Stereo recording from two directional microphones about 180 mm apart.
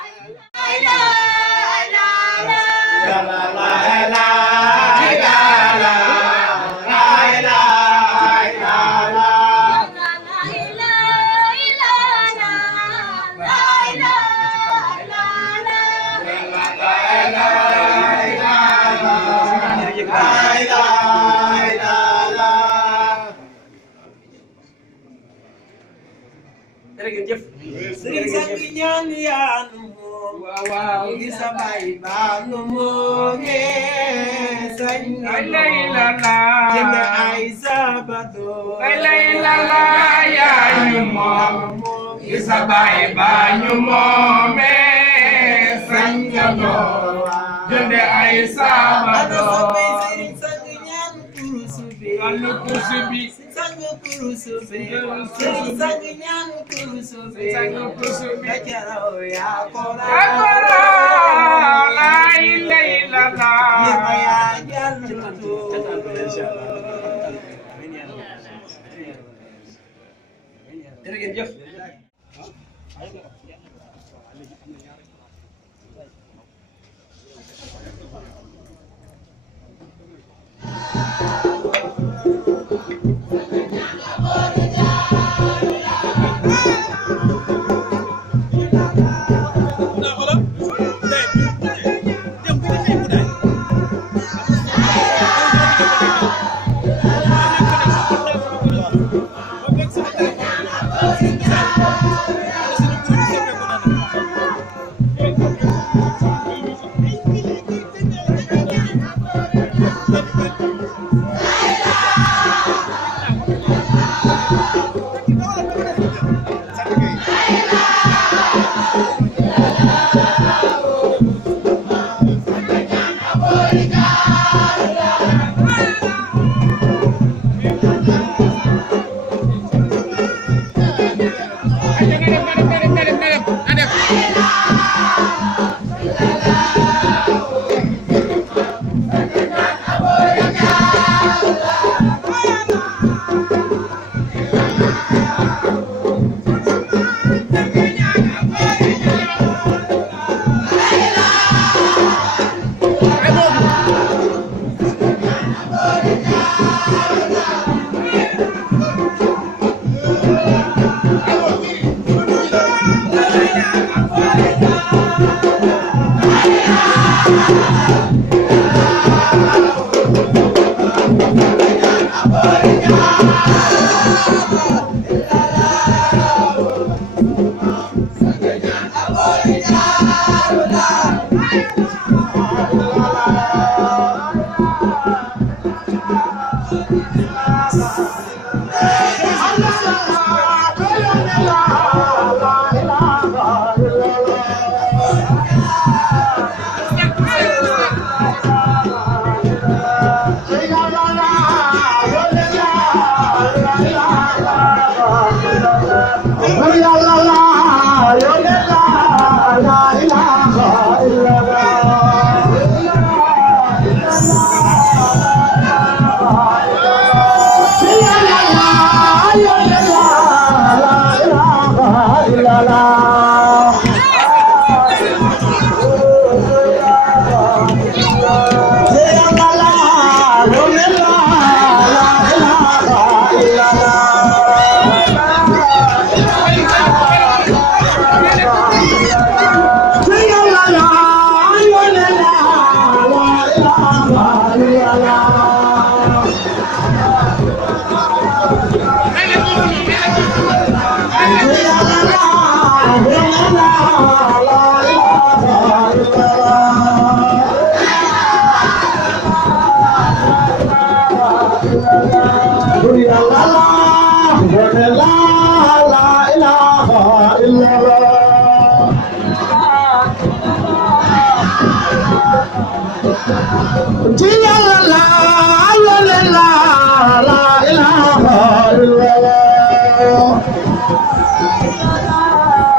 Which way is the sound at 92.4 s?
50° left (ahead or behind).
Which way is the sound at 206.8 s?
20° right (ahead or behind).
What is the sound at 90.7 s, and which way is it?
Music, 15° left (ahead or behind).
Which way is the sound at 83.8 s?
25° left (ahead or behind).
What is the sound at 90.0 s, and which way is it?
Music, 30° left (ahead or behind).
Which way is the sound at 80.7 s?
20° left (ahead or behind).